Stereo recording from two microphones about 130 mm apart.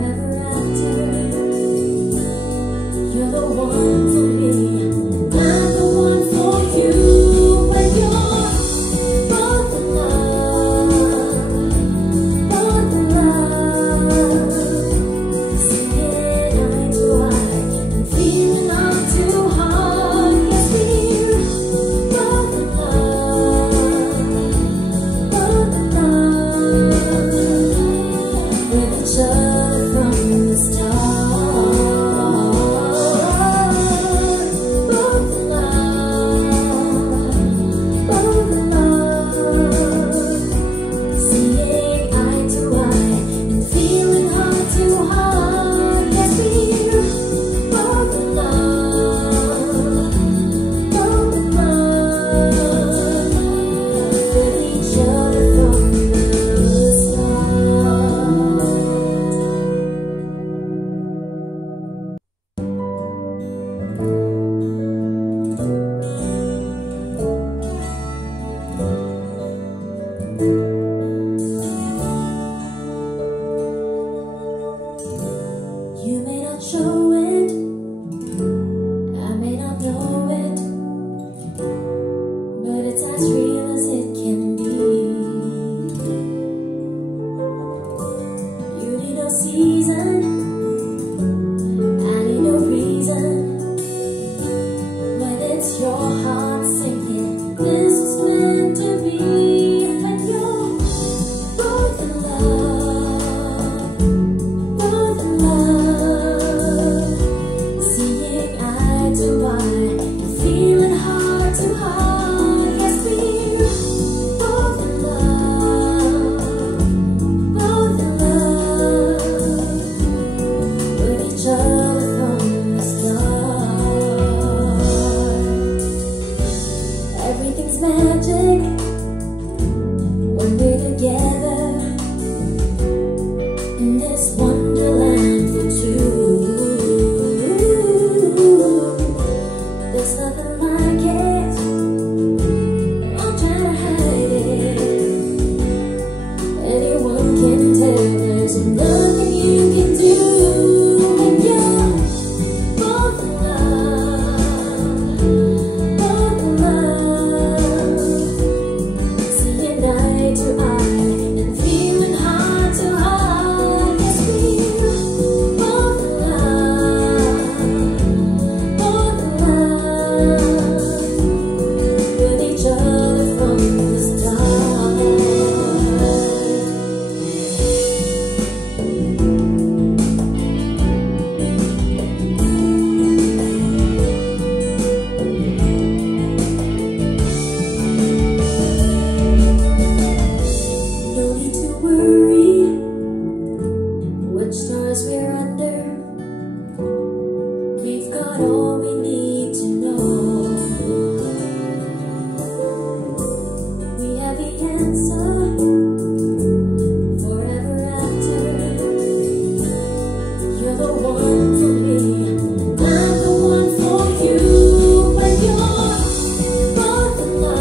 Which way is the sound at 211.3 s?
40° left (ahead or behind).